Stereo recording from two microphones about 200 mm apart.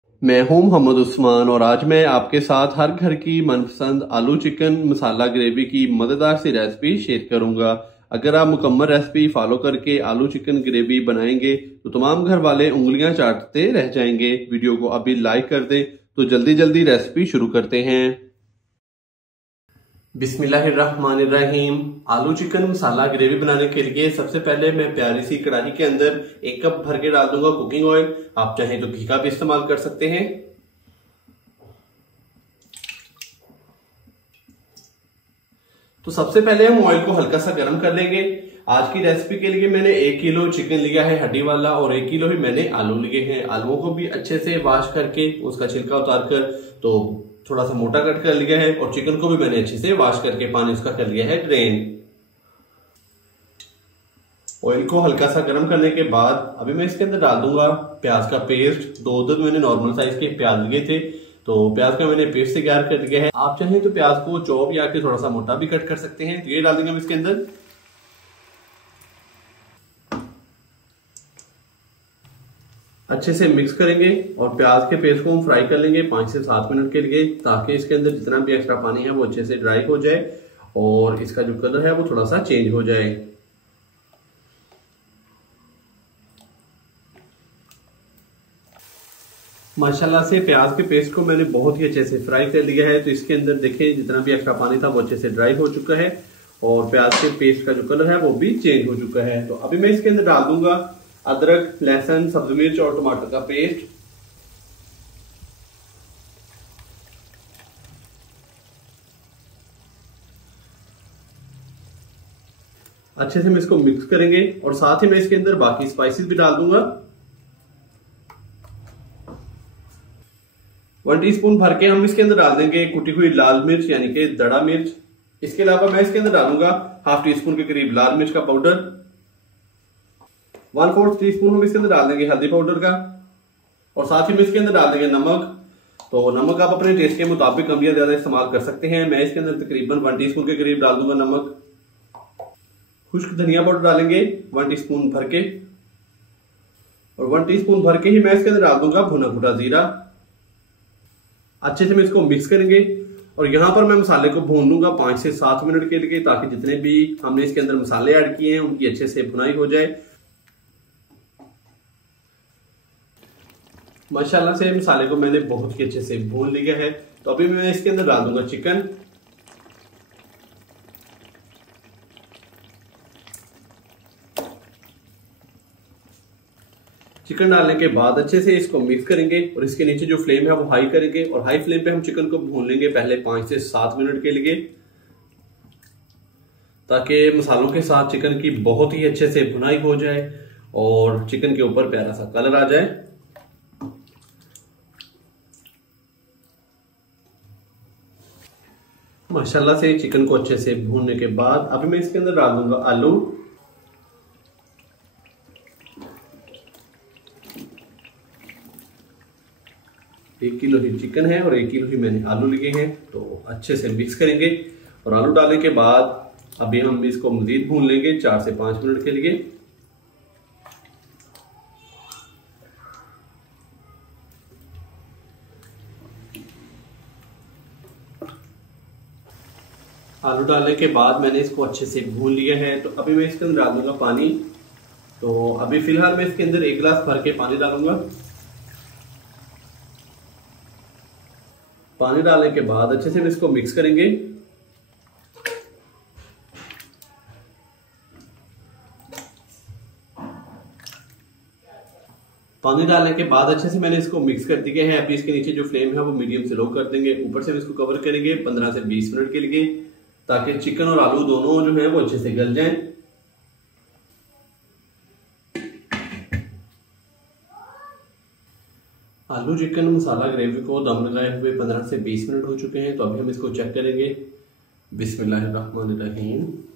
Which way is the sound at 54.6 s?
40° right (ahead or behind).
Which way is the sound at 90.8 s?
50° right (ahead or behind).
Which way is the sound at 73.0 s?
55° right (ahead or behind).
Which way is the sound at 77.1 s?
55° right (ahead or behind).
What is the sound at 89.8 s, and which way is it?
Speech, 35° right (ahead or behind).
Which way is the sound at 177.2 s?
50° right (ahead or behind).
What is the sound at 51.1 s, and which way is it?
Speech, 30° right (ahead or behind).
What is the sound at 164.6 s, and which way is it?
Speech, 45° right (ahead or behind).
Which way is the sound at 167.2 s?
45° right (ahead or behind).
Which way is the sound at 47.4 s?
25° right (ahead or behind).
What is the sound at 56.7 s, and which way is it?
Speech, 35° right (ahead or behind).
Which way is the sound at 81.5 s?
55° right (ahead or behind).